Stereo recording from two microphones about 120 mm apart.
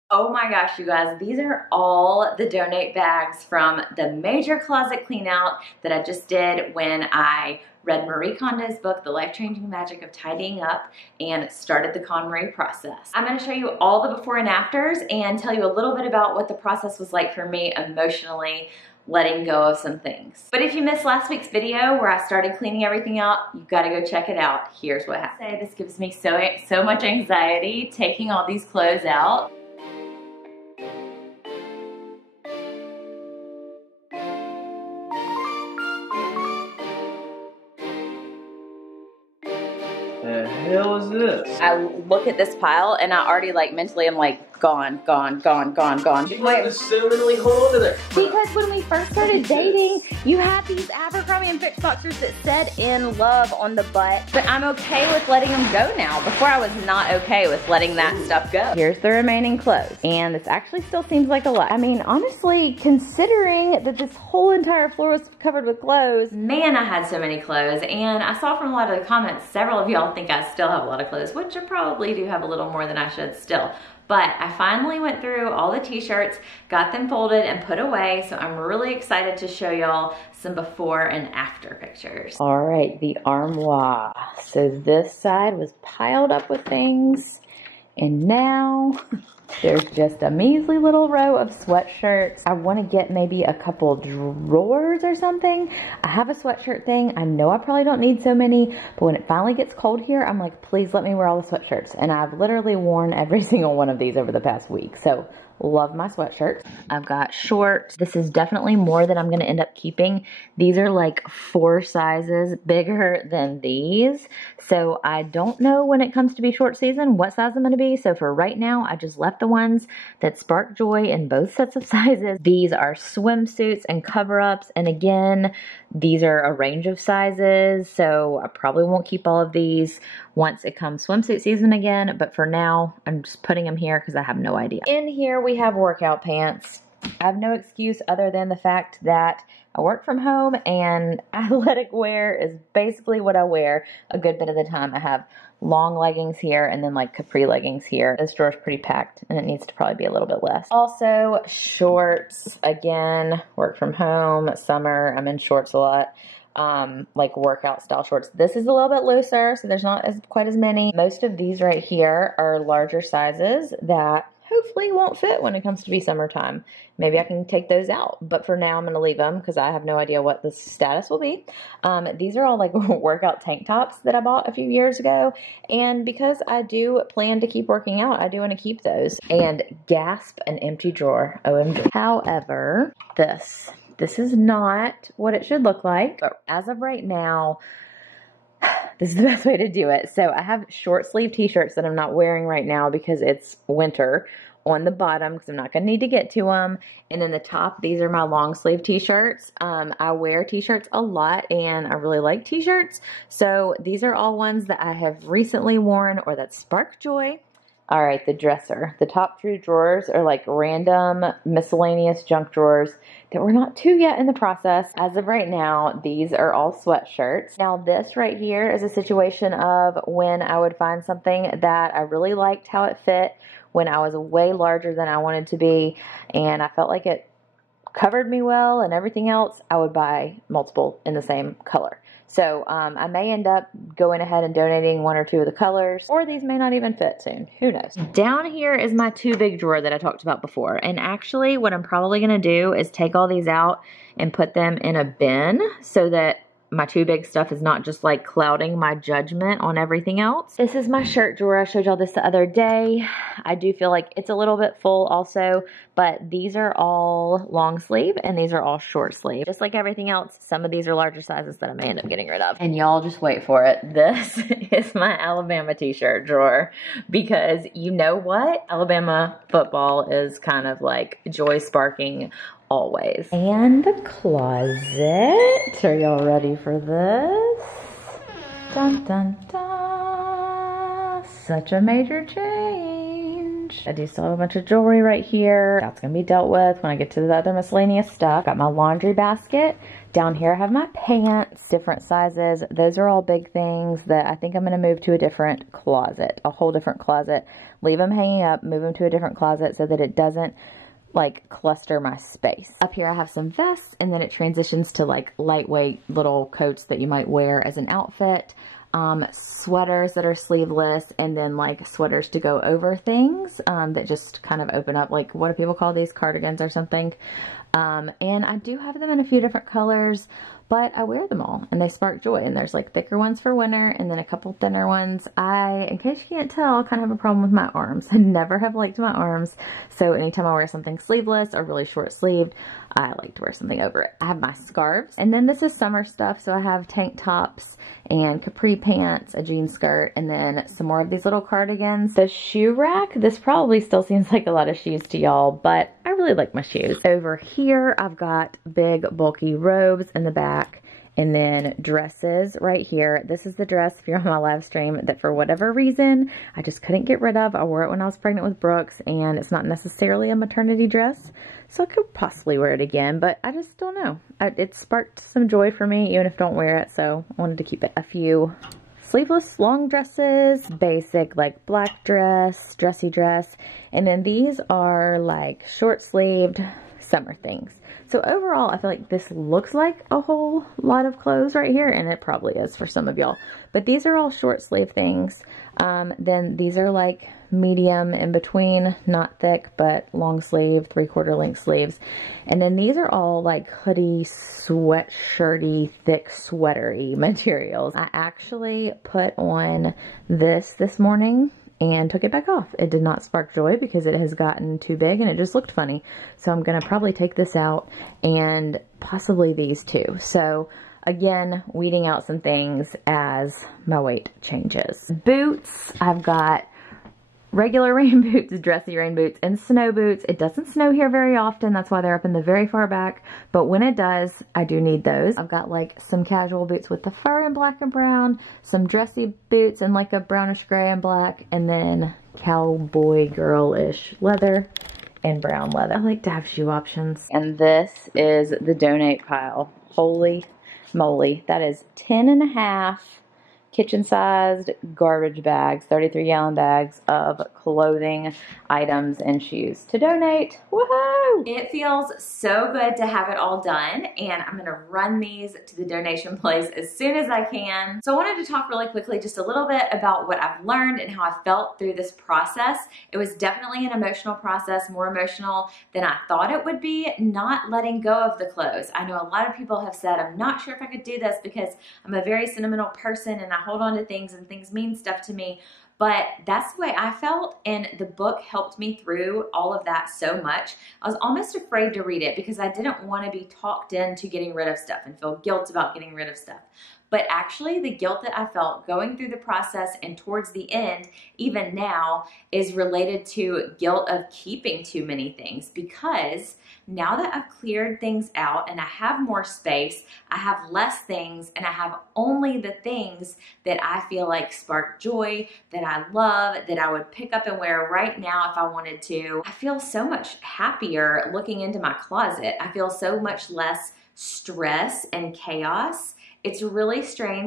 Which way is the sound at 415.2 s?
15° right (ahead or behind).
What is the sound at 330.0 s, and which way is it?
Speech, 25° right (ahead or behind).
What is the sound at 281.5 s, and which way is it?
Speech, 15° right (ahead or behind).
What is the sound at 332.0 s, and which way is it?
Speech, 90° left.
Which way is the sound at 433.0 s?
15° right (ahead or behind).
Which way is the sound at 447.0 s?
20° right (ahead or behind).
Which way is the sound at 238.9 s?
15° right (ahead or behind).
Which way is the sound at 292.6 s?
15° right (ahead or behind).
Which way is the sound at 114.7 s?
15° right (ahead or behind).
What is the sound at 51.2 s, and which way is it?
Speech, 30° right (ahead or behind).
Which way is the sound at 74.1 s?
5° right (ahead or behind).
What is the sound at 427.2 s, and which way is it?
Speech, 50° left (ahead or behind).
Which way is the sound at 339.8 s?
60° left (ahead or behind).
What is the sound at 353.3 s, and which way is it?
Speech, 15° right (ahead or behind).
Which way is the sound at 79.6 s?
15° left (ahead or behind).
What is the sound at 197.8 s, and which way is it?
Speech, 20° right (ahead or behind).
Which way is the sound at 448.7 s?
15° left (ahead or behind).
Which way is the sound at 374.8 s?
60° left (ahead or behind).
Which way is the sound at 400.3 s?
20° right (ahead or behind).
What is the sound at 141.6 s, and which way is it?
Speech, 20° right (ahead or behind).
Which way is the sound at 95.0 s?
20° right (ahead or behind).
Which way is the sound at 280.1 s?
15° left (ahead or behind).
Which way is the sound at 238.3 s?
15° left (ahead or behind).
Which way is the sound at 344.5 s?
15° right (ahead or behind).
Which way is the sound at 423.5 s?
20° right (ahead or behind).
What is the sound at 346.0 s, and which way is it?
Speech, 10° right (ahead or behind).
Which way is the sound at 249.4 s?
10° right (ahead or behind).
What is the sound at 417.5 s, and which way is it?
A woman's voice, 20° right (ahead or behind).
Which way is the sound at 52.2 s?
30° left (ahead or behind).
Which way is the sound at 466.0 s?
10° right (ahead or behind).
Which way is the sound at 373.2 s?
55° left (ahead or behind).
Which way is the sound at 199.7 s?
25° right (ahead or behind).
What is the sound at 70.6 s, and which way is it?
Speech, 10° right (ahead or behind).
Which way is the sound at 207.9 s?
5° right (ahead or behind).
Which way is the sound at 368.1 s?
20° left (ahead or behind).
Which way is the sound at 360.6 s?
60° left (ahead or behind).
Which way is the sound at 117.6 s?
15° right (ahead or behind).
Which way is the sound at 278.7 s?
15° left (ahead or behind).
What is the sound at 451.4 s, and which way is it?
Speech, centre (ahead or behind).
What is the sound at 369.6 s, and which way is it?
A woman's voice, 90° left.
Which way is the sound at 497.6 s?
5° right (ahead or behind).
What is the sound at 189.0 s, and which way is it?
A woman's voice, 20° right (ahead or behind).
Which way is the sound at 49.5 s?
35° left (ahead or behind).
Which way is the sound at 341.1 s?
25° right (ahead or behind).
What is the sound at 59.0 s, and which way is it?
Speech, 25° right (ahead or behind).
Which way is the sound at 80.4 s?
5° right (ahead or behind).